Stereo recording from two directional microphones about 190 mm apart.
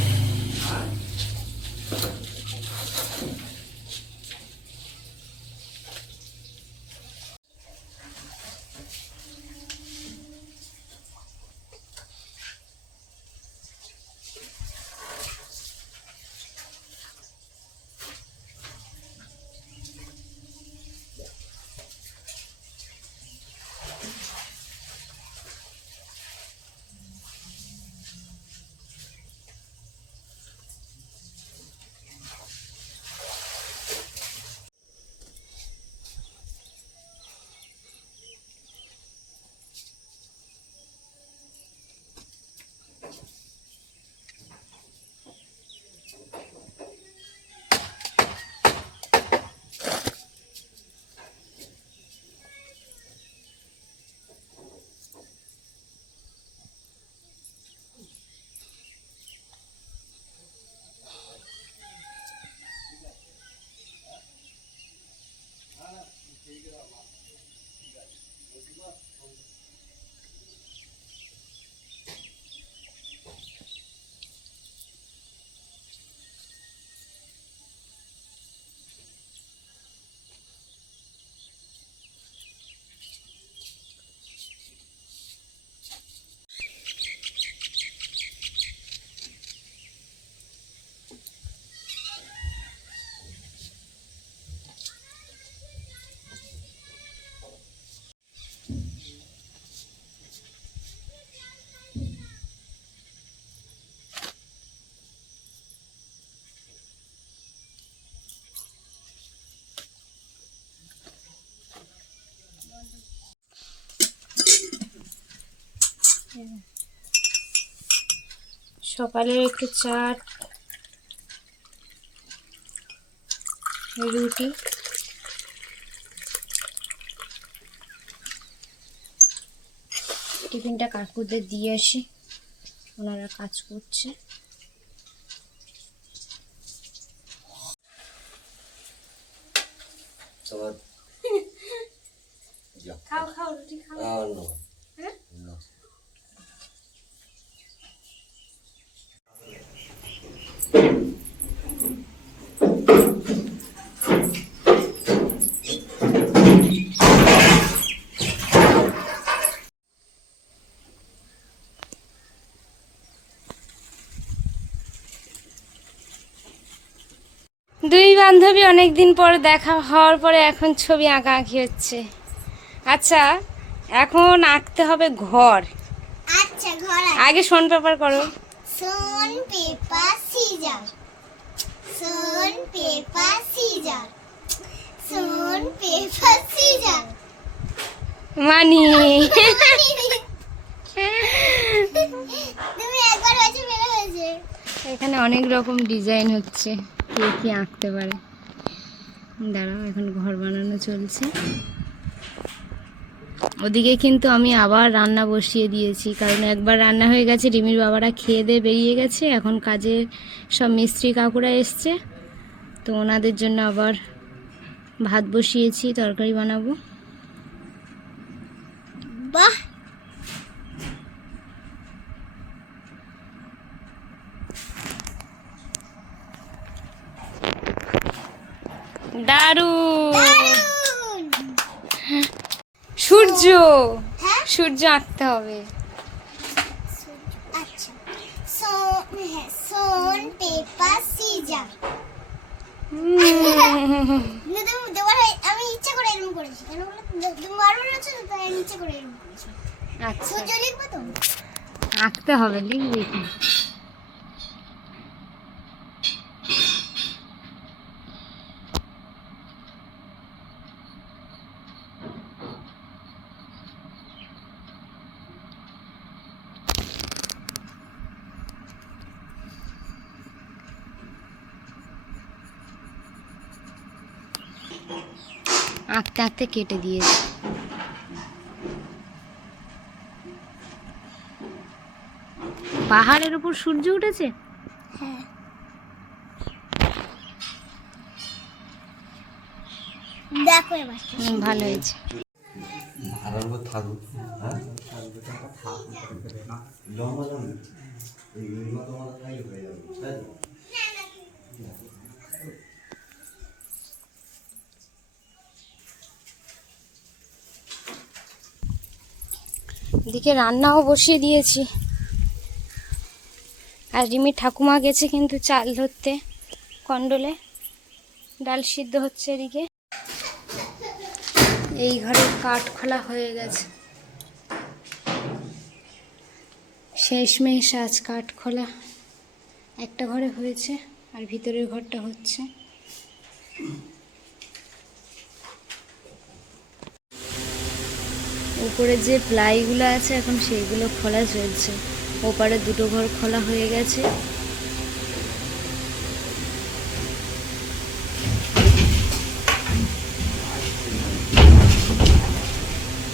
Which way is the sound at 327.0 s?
10° left (ahead or behind).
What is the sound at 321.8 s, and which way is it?
Speech, 15° left (ahead or behind).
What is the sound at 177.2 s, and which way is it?
Speech, centre (ahead or behind).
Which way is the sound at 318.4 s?
10° right (ahead or behind).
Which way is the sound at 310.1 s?
10° left (ahead or behind).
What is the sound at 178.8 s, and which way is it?
Child singing, 15° left (ahead or behind).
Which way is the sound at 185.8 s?
15° left (ahead or behind).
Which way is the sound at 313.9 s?
5° left (ahead or behind).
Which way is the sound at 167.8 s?
Centre (ahead or behind).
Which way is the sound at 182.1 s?
15° left (ahead or behind).